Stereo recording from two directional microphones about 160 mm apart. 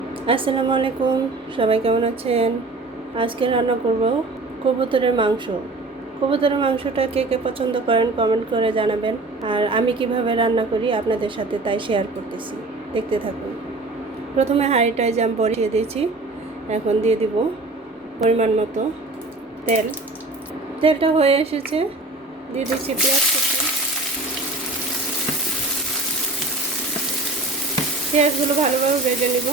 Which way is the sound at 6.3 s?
35° right (ahead or behind).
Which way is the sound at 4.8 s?
30° right (ahead or behind).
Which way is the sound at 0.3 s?
35° right (ahead or behind).